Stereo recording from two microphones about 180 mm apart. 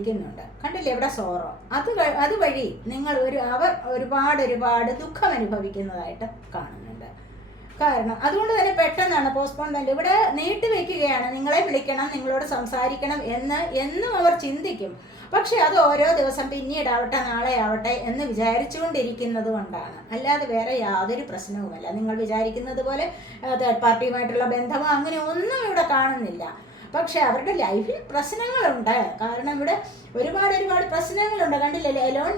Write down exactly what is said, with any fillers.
ുന്നുണ്ട് കണ്ടില്ലേ ഇവിടെ സോറോ അത് അതുവഴി നിങ്ങൾ ഒരു അവർ ഒരുപാട് ഒരുപാട് ദുഃഖം അനുഭവിക്കുന്നതായിട്ട് കാണുന്നുണ്ട്. കാരണം അതുകൊണ്ട് തന്നെ പെട്ടെന്നാണ് പോസ്റ്റ്പോൺമെന്റ് ഇവിടെ നീട്ടിവെക്കുകയാണ്. നിങ്ങളെ വിളിക്കണം, നിങ്ങളോട് സംസാരിക്കണം എന്ന് എന്നും അവർ ചിന്തിക്കും. പക്ഷെ അത് ഓരോ ദിവസം പിന്നീടാവട്ടെ നാളെ ആവട്ടെ എന്ന് വിചാരിച്ചുകൊണ്ടിരിക്കുന്നത് കൊണ്ടാണ്, അല്ലാതെ വേറെ യാതൊരു പ്രശ്നവുമല്ല. നിങ്ങൾ വിചാരിക്കുന്നത് പോലെ തേർഡ് പാർട്ടിയുമായിട്ടുള്ള ബന്ധമോ അങ്ങനെ ഒന്നും ഇവിടെ കാണുന്നില്ല. പക്ഷെ അവരുടെ ലൈഫിൽ പ്രശ്നങ്ങളുണ്ട്. കാരണം ഇവിടെ ഒരുപാട് ഒരുപാട് പ്രശ്നങ്ങളുണ്ട്. കണ്ടില്ലേ, ലോൺ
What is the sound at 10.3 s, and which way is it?
A woman's voice, 20° left (ahead or behind).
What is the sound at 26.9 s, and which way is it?
A woman's voice, 20° left (ahead or behind).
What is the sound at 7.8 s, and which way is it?
A woman's voice, 20° left (ahead or behind).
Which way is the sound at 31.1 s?
20° left (ahead or behind).